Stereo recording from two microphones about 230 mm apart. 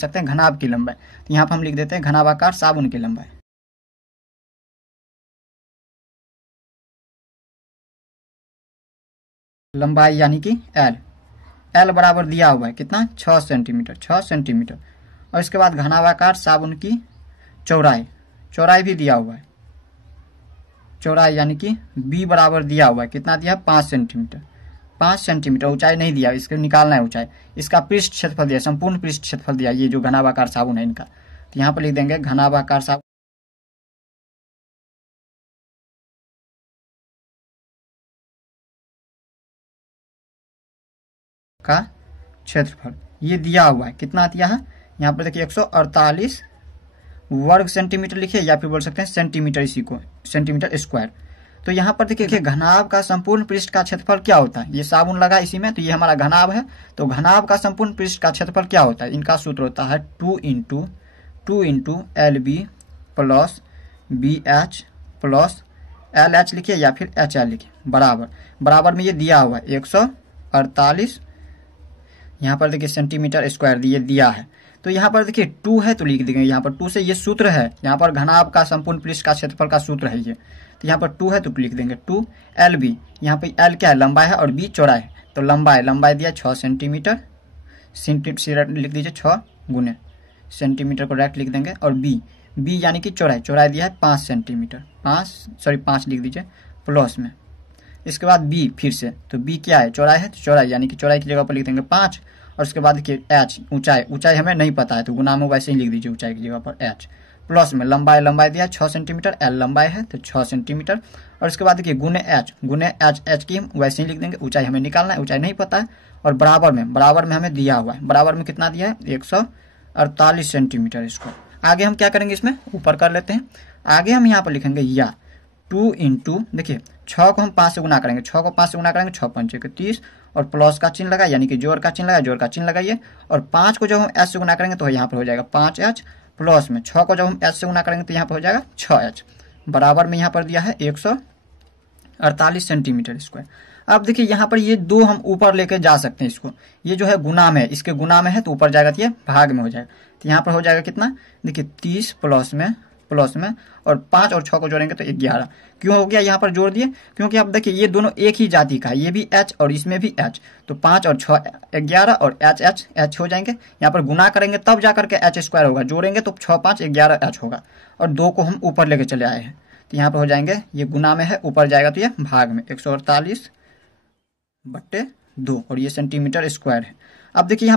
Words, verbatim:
सकते हैं घनाभ की लंबाई। तो यहाँ पर हम लिख देते हैं घनाभाकार साबुन की लंबाई। लंबाई यानी कि एल एल बराबर दिया हुआ है कितना, छः सेंटीमीटर छः सेंटीमीटर। और इसके बाद घनाभाकार साबुन की चौड़ाई चौड़ाई भी दिया हुआ है, चौड़ाई यानी कि बी बराबर दिया हुआ है कितना दिया, पाँच सेंटीमीटर पाँच सेंटीमीटर। ऊंचाई नहीं दिया, इसको निकालना है ऊंचाई। इसका पृष्ठ क्षेत्रफल दिया, संपूर्ण पृष्ठ क्षेत्रफल दिया, ये जो घनाभाकार साबुन है इनका। तो यहाँ पर लिख देंगे घनाभाकार साबुन का क्षेत्रफल ये दिया हुआ है कितना दिया है, यहाँ पर देखिए एक सौ अड़तालीस वर्ग सेंटीमीटर लिखिए, या फिर बोल सकते हैं सेंटीमीटर इसी को सेंटीमीटर स्क्वायर। तो यहाँ पर देखिए घनाभ का संपूर्ण पृष्ठ का क्षेत्रफल क्या होता है, ये साबुन लगा इसी में, तो ये हमारा घनाभ है। तो घनाभ का संपूर्ण पृष्ठ का क्षेत्रफल क्या होता है, इनका सूत्र होता है two into two into L B plus B H plus L H लिखिए, या फिर एच एल लिखिए, बराबर बराबर में ये दिया हुआ है एक सौ अड़तालीस, यहाँ पर देखिए सेंटीमीटर स्क्वायर ये दिया है। तो यहाँ पर देखिए टू है तो लिख देंगे यहाँ पर टू से, ये सूत्र है यहाँ पर घनाभ का संपूर्ण पृष्ठ का क्षेत्रफल का सूत्र है ये। तो यहाँ पर टू है तो लिख देंगे टू एल बी, यहाँ पे एल क्या है लंबाई है और बी चौड़ाई है। तो लंबाई लंबाई दिया छः सेंटीमीटर, सेंटीमीटर लिख दीजिए छः गुने सेंटीमीटर को डायरेक्ट लिख देंगे, और बी बी यानी कि चौड़ाई चौड़ाई दिया है पाँच सेंटीमीटर पाँच सॉरी पाँच लिख दीजिए प्लस में। इसके बाद बी फिर से, तो बी क्या है चौड़ाई है, तो चौड़ाई यानी कि चौड़ाई की जगह पर लिख देंगे पाँच। और उसके बाद देखिए एच ऊंचाई ऊंचाई हमें नहीं पता है तो गुना में वैसे ही लिख दीजिए ऊंचाई की जगह पर एच, प्लस में लंबाई लंबाई दिया छः सेंटीमीटर, एल लंबाई है तो छः सेंटीमीटर। और इसके बाद देखिए गुने एच गुने एच एच की वैसे ही लिख देंगे, ऊंचाई हमें निकालना है, ऊंचाई नहीं पता है। और बराबर में बराबर में हमें दिया हुआ है, बराबर में कितना दिया है एक सौ अड़तालीस सेंटीमीटर। इसको आगे हम क्या करेंगे, इसमें ऊपर कर लेते हैं। आगे हम यहाँ पर लिखेंगे या टू इंटू देखिए छः को हम पाँच से गुना करेंगे, छः को पाँच से गुना करेंगे, छः पंचे के तीस, और प्लस का चिन्ह लगा यानी कि जोड़ का चिन्ह लगा, जोड़ का चिन्ह लगाइए। और पाँच को जब हम एच से गुना करेंगे तो यहाँ पर हो जाएगा पाँच एच, प्लस में छः को जब हम एच से गुना करेंगे तो यहाँ पर हो जाएगा छः एच, बराबर में यहाँ पर दिया है एक सौ अड़तालीस सेंटीमीटर स्क्वायर। अब देखिए यहाँ पर ये दो हम ऊपर लेके जा सकते हैं, इसको ये जो है गुना में है, इसके गुना में है तो ऊपर जाएगा तो ये भाग में हो जाएगा। तो यहाँ पर हो जाएगा कितना देखिए तीस प्लस में प्लस में और पाँच और छः को जोड़ेंगे तो ग्यारह। क्यों हो गया यहाँ पर जोड़ दिए, क्योंकि आप देखिए ये दोनों एक ही जाति का है, ये भी एच और इसमें भी एच, तो पाँच और छः ग्यारह और एच एच एच हो जाएंगे। यहाँ पर गुना करेंगे तब जाकर के एच स्क्वायर होगा, जोड़ेंगे तो छः पाँच ग्यारह एच होगा। और दो को हम ऊपर लेके चले आए हैं तो यहाँ पर हो जाएंगे, ये गुना में है ऊपर जाएगा तो ये भाग में एक सौ अड़तालीस बट्टे दो, और ये सेंटीमीटर स्क्वायर है। अब देखिए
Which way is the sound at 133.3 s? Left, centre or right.
Left.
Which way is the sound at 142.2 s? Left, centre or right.
Left.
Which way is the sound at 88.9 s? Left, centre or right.
Left.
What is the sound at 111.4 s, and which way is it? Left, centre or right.
Speech, left.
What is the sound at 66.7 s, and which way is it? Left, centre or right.
Speech, left.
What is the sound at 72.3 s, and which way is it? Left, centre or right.
Speech, left.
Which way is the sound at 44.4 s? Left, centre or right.
Left.